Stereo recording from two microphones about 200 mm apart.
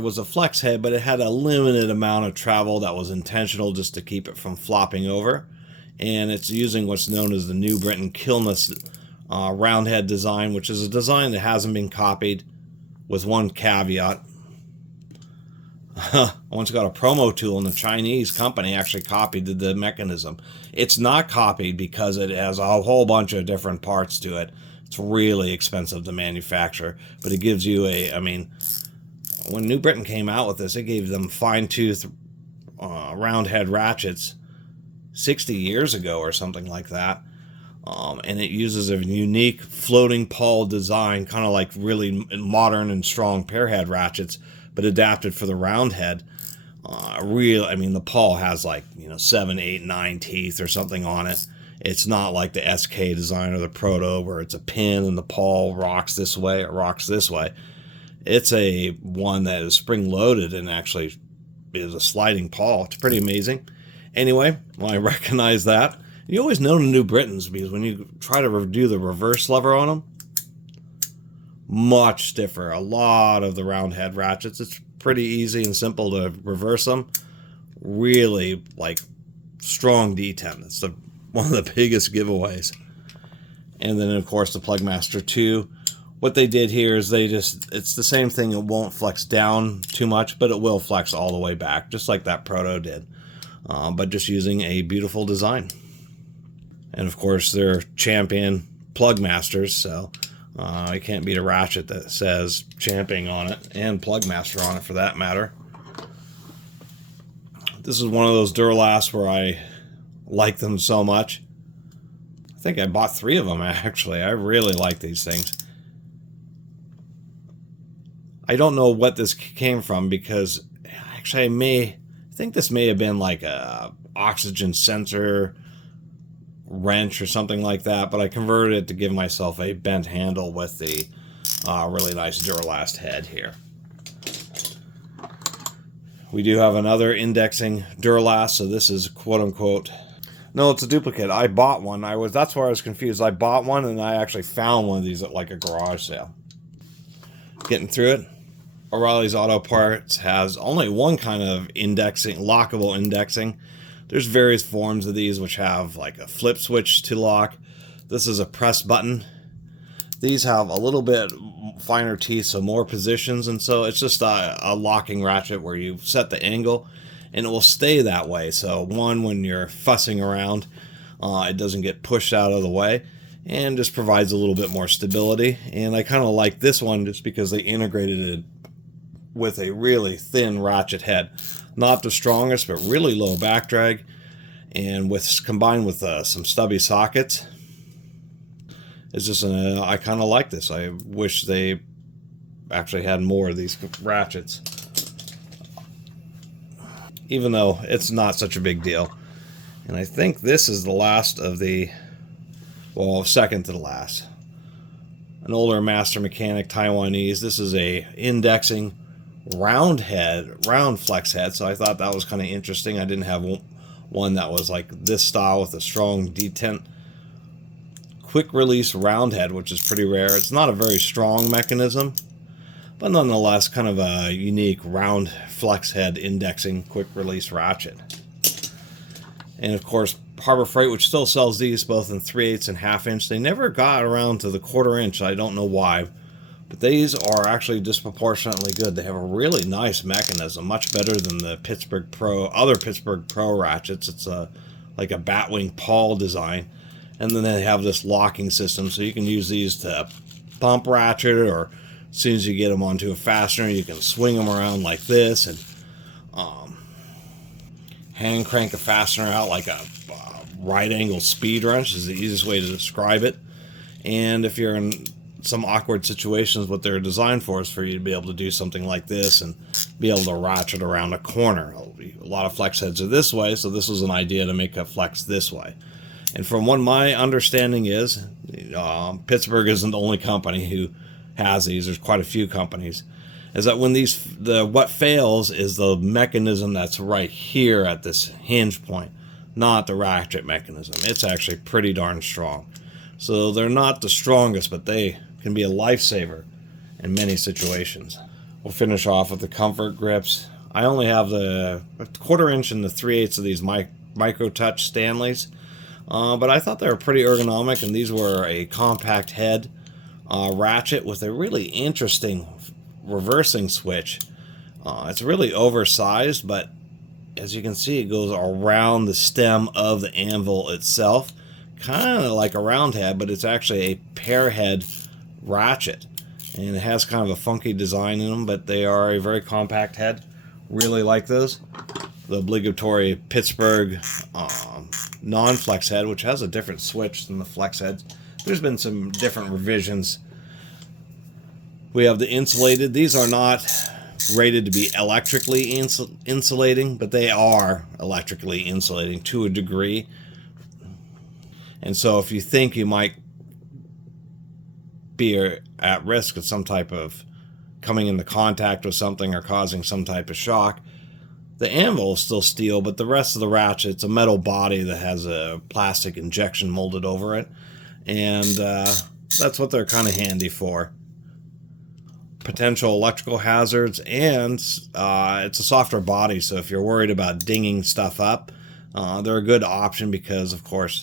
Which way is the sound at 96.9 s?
40° right (ahead or behind).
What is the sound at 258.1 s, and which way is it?
Speech, 30° right (ahead or behind).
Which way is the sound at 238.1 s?
25° right (ahead or behind).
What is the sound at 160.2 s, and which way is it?
Speech, 20° right (ahead or behind).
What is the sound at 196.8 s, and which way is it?
Speech, 25° right (ahead or behind).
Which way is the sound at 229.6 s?
35° right (ahead or behind).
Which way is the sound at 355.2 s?
35° right (ahead or behind).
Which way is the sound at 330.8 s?
70° right (ahead or behind).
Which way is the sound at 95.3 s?
40° right (ahead or behind).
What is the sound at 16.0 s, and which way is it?
Speech, 40° right (ahead or behind).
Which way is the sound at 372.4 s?
40° right (ahead or behind).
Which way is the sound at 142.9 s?
10° right (ahead or behind).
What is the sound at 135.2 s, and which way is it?
Typing, centre (ahead or behind).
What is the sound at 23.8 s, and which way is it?
Speech, 35° right (ahead or behind).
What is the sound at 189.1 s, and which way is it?
Speech, 35° right (ahead or behind).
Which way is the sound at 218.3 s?
35° right (ahead or behind).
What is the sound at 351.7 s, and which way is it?
Speech, 35° right (ahead or behind).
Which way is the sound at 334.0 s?
15° right (ahead or behind).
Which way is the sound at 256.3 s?
40° right (ahead or behind).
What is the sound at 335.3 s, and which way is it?
Speech, 40° right (ahead or behind).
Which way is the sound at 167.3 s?
35° right (ahead or behind).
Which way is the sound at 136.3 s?
30° right (ahead or behind).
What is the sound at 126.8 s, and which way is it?
Speech, 35° right (ahead or behind).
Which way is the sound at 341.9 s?
35° right (ahead or behind).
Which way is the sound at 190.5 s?
35° right (ahead or behind).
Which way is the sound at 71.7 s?
35° right (ahead or behind).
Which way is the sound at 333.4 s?
40° right (ahead or behind).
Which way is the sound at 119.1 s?
35° right (ahead or behind).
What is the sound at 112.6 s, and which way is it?
Speech, 35° right (ahead or behind).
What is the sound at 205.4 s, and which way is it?
A man's voice, 30° right (ahead or behind).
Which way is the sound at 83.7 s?
30° right (ahead or behind).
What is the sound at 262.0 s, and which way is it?
Speech, 40° right (ahead or behind).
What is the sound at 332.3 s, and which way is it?
Speech, 35° right (ahead or behind).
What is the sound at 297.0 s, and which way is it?
Speech, 55° right (ahead or behind).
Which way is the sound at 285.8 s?
35° right (ahead or behind).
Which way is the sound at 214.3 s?
35° right (ahead or behind).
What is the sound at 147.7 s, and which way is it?
Speech, 45° right (ahead or behind).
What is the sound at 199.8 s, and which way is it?
Speech, 50° right (ahead or behind).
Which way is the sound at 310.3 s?
35° right (ahead or behind).